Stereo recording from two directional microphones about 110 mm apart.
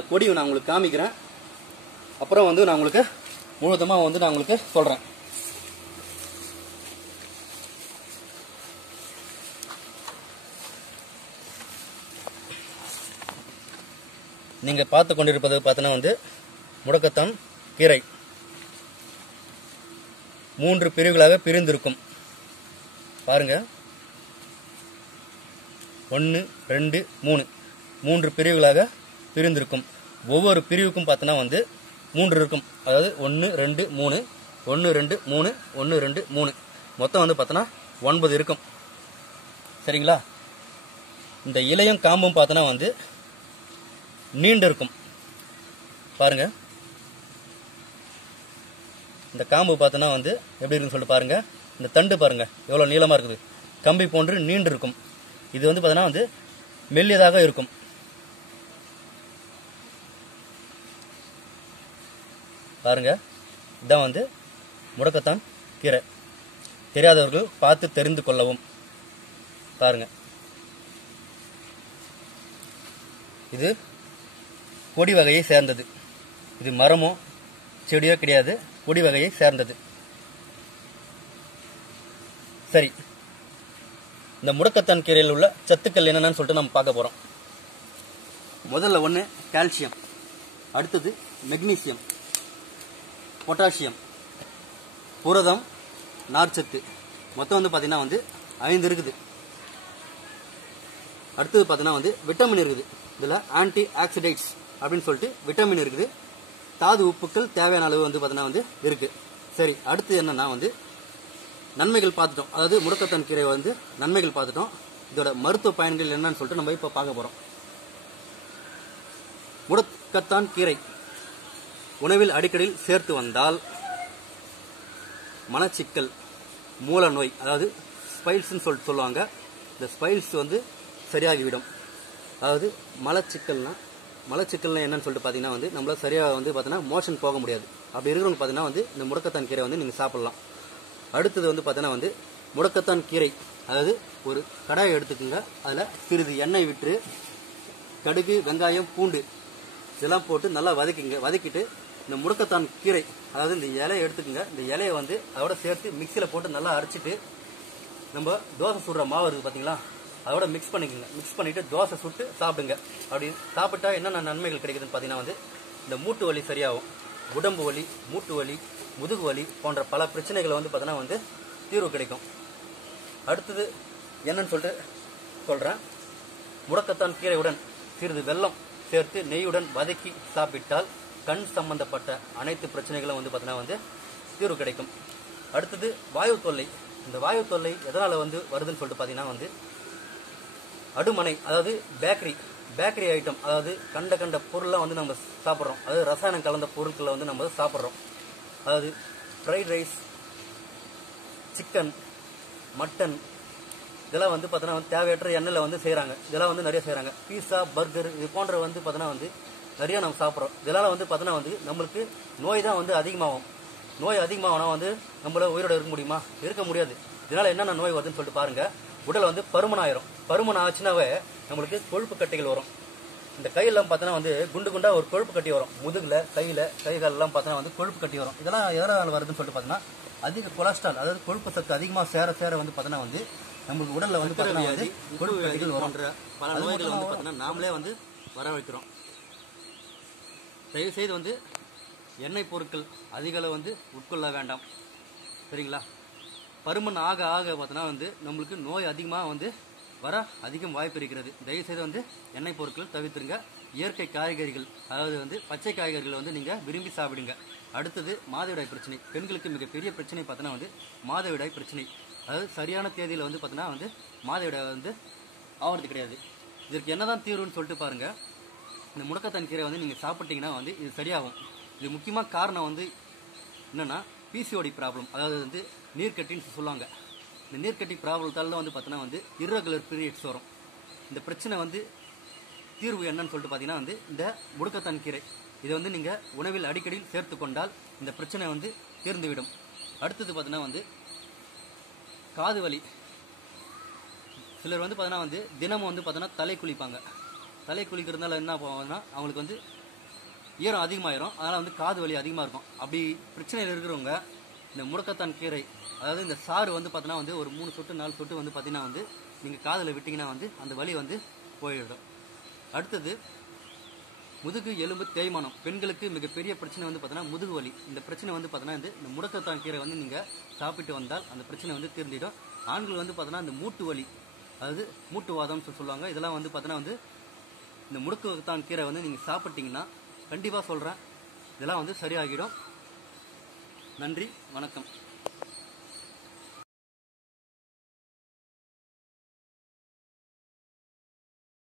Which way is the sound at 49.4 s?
90° left.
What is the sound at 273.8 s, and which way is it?
Speech, 35° left (ahead or behind).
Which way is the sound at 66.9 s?
90° left.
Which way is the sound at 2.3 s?
30° left (ahead or behind).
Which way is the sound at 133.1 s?
30° left (ahead or behind).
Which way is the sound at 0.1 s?
35° left (ahead or behind).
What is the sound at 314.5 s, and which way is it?
Speech, 35° left (ahead or behind).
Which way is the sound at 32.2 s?
90° left.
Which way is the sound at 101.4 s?
35° left (ahead or behind).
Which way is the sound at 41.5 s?
70° left (ahead or behind).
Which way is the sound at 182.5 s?
10° left (ahead or behind).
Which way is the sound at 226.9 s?
20° left (ahead or behind).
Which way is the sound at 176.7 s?
15° left (ahead or behind).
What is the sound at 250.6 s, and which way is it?
Speech, 30° left (ahead or behind).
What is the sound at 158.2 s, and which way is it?
Speech, 25° left (ahead or behind).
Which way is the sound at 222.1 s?
10° left (ahead or behind).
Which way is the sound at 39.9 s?
45° left (ahead or behind).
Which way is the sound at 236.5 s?
30° left (ahead or behind).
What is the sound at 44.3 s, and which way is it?
Speech, 90° left.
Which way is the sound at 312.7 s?
30° left (ahead or behind).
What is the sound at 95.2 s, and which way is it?
A man's voice, 30° left (ahead or behind).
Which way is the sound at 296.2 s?
40° left (ahead or behind).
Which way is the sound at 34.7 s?
40° left (ahead or behind).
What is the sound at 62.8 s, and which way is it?
A man's voice, 90° left.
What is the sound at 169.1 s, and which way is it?
Speech, 20° left (ahead or behind).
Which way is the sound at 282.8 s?
30° left (ahead or behind).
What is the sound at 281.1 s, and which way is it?
Speech, 30° left (ahead or behind).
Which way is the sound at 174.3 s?
25° left (ahead or behind).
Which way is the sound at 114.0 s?
35° left (ahead or behind).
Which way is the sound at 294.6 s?
40° left (ahead or behind).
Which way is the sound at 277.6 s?
35° left (ahead or behind).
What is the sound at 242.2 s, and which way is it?
A man's voice, 35° left (ahead or behind).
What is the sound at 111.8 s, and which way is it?
A man's voice, 40° left (ahead or behind).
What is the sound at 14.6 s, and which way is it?
A man's voice, 90° left.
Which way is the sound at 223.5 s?
15° left (ahead or behind).